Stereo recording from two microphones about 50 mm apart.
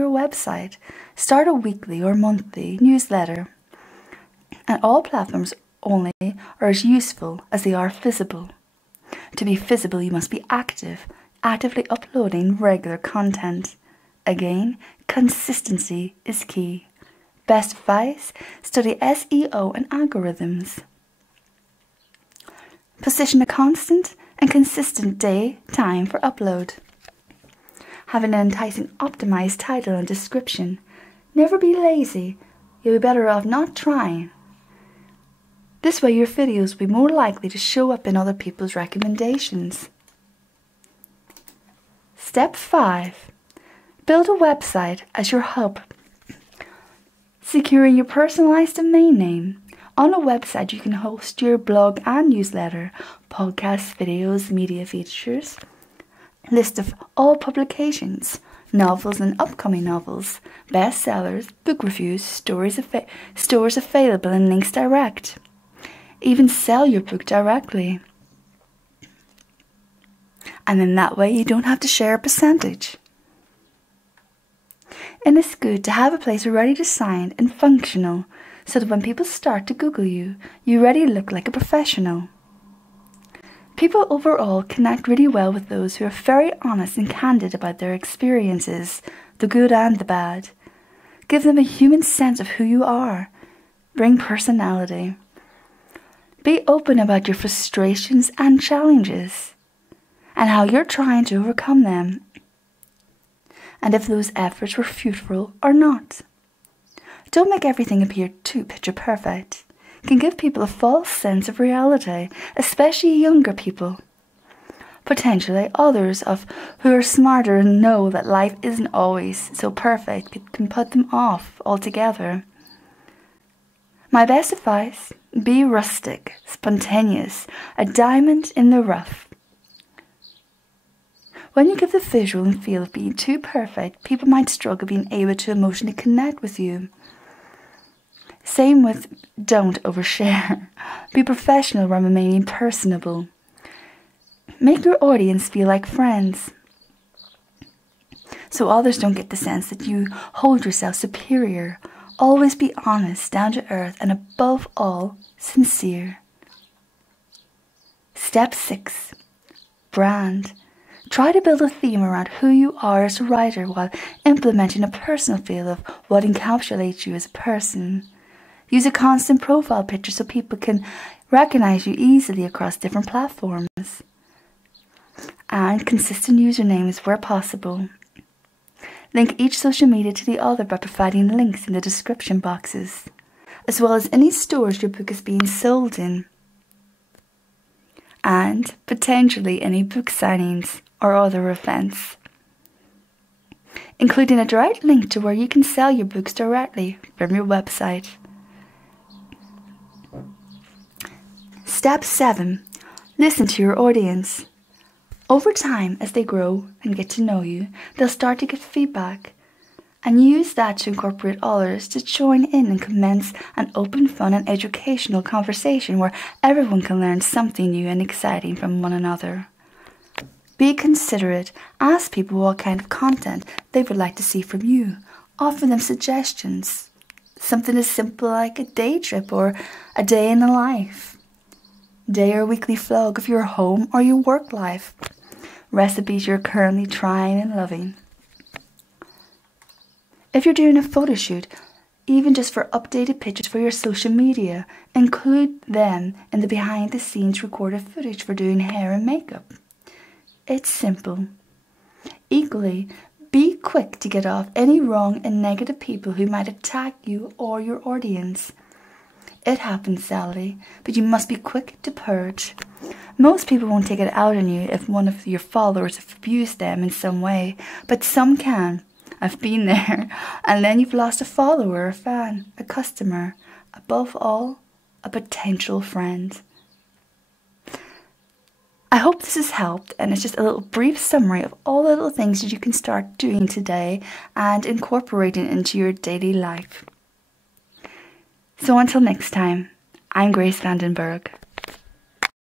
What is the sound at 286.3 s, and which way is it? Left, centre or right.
Speech, right.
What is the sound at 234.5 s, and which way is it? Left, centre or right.
Speech, centre.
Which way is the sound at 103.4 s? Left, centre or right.
Centre.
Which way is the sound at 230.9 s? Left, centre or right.
Centre.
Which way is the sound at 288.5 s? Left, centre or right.
Centre.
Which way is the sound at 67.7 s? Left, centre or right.
Centre.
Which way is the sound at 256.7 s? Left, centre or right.
Right.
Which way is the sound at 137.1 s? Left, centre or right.
Centre.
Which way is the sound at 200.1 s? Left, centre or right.
Right.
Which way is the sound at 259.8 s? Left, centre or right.
Centre.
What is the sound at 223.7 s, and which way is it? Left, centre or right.
Speech, centre.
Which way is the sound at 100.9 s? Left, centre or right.
Centre.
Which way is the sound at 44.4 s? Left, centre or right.
Centre.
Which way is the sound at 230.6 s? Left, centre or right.
Right.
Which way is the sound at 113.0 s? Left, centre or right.
Centre.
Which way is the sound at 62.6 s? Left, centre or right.
Centre.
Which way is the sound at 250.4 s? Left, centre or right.
Centre.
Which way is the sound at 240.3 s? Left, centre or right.
Centre.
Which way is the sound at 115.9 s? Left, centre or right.
Centre.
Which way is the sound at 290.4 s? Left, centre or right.
Centre.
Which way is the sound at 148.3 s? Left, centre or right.
Centre.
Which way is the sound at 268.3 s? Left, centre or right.
Centre.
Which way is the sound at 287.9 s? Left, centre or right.
Centre.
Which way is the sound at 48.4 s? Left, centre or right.
Centre.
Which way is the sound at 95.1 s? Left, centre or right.
Centre.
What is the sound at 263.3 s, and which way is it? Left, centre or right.
A woman's voice, centre.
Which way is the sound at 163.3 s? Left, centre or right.
Right.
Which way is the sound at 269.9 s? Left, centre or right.
Centre.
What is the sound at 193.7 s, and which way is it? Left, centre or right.
Speech, centre.